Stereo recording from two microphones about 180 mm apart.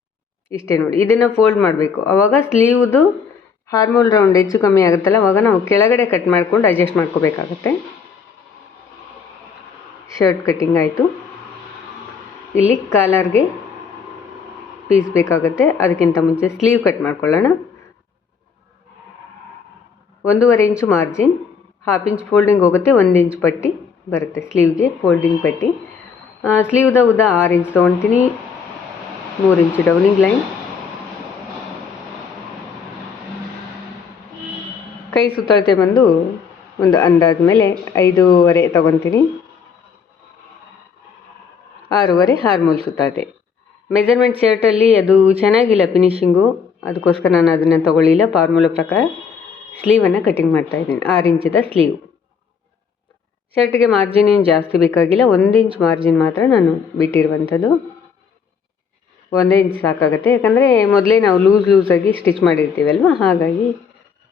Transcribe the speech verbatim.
ಇಷ್ಟೇ ನೋಡಿ. ಇದನ್ನು ಫೋಲ್ಡ್ ಮಾಡಬೇಕು. ಆವಾಗ ಸ್ಲೀವ್ದು ಹಾರ್ಮೋಲ್ ರೌಂಡ್ ಹೆಚ್ಚು ಕಮ್ಮಿ ಆಗುತ್ತಲ್ಲ, ಆವಾಗ ನಾವು ಕೆಳಗಡೆ ಕಟ್ ಮಾಡ್ಕೊಂಡು ಅಡ್ಜಸ್ಟ್ ಮಾಡ್ಕೋಬೇಕಾಗತ್ತೆ. ಶರ್ಟ್ ಕಟ್ಟಿಂಗ್ ಆಯಿತು. ಇಲ್ಲಿ ಕಾಲರ್ಗೆ ಪೀಸ್ ಬೇಕಾಗುತ್ತೆ. ಅದಕ್ಕಿಂತ ಮುಂಚೆ ಸ್ಲೀವ್ ಕಟ್ ಮಾಡ್ಕೊಳ್ಳೋಣ. ಒಂದೂವರೆ ಇಂಚು ಮಾರ್ಜಿನ್, ಹಾಫ್ ಇಂಚ್ ಫೋಲ್ಡಿಂಗ್ ಹೋಗುತ್ತೆ, ಒಂದು ಇಂಚ್ ಪಟ್ಟಿ ಬರುತ್ತೆ ಸ್ಲೀವ್ಗೆ, ಫೋಲ್ಡಿಂಗ್ ಪಟ್ಟಿ. ಸ್ಲೀವ್ದ ಉದ್ದ ಆರು ಇಂಚ್ ತೊಗೊಳ್ತೀನಿ, ಮೂರು ಇಂಚು ಡೌನಿಂಗ್ ಲೈನ್. ಕೈ ಸುತ್ತಳತೆ ಬಂದು ಒಂದು ಅಂದಾಜ ಮೇಲೆ ಐದೂವರೆ ತೊಗೊತೀನಿ, ಆರೂವರೆ ಹಾರ್ಮೋಲ್ ಸುತ್ತಳತೆ. ಮೆಜರ್ಮೆಂಟ್ ಶರ್ಟಲ್ಲಿ ಅದು ಚೆನ್ನಾಗಿಲ್ಲ ಫಿನಿಶಿಂಗು, ಅದಕ್ಕೋಸ್ಕರ ನಾನು ಅದನ್ನು ತೊಗೊಳ್ಳಿಲ್ಲ. ಫಾರ್ಮುಲಾ ಪ್ರಕಾರ ಸ್ಲೀವನ್ನು ಕಟಿಂಗ್ ಮಾಡ್ತಾಯಿದ್ದೀನಿ. ಆರು ಇಂಚದ ಸ್ಲೀವ್. ಶರ್ಟ್ಗೆ ಮಾರ್ಜಿನ್ ಏನು ಜಾಸ್ತಿ ಬೇಕಾಗಿಲ್ಲ, ಒಂದು ಇಂಚ್ ಮಾರ್ಜಿನ್ ಮಾತ್ರ ನಾನು ಬಿಟ್ಟಿರುವಂಥದ್ದು. ಒಂದೇ ಇಂಚ್ ಸಾಕಾಗುತ್ತೆ, ಯಾಕಂದರೆ ಮೊದಲೇ ನಾವು ಲೂಸ್ ಲೂಸಾಗಿ ಸ್ಟಿಚ್ ಮಾಡಿರ್ತೀವಲ್ವ, ಹಾಗಾಗಿ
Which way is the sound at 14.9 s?
15° left (ahead or behind).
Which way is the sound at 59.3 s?
15° left (ahead or behind).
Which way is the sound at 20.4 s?
15° left (ahead or behind).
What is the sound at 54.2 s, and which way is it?
Speech, 30° right (ahead or behind).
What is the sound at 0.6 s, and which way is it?
A woman's voice, 15° left (ahead or behind).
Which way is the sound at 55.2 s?
5° left (ahead or behind).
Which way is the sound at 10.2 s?
20° left (ahead or behind).